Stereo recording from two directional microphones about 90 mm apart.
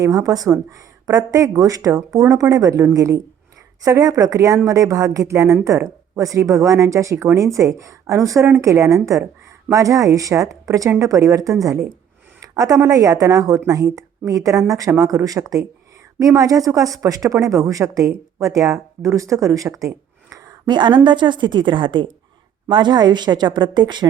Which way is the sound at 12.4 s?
40° right (ahead or behind).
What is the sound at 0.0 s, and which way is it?
Speech, 40° right (ahead or behind).